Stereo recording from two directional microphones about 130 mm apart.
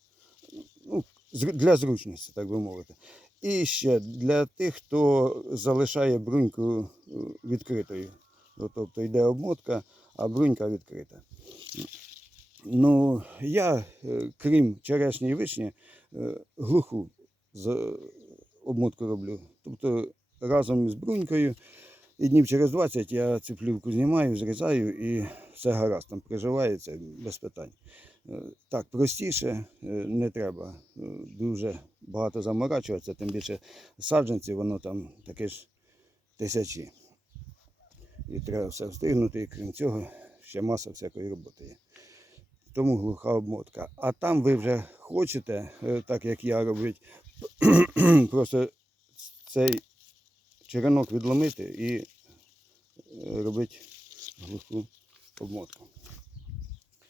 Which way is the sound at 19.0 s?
15° right (ahead or behind).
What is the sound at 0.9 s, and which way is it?
Speech, 10° right (ahead or behind).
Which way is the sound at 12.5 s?
10° right (ahead or behind).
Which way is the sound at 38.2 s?
25° right (ahead or behind).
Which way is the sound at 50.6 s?
5° right (ahead or behind).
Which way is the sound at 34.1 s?
15° right (ahead or behind).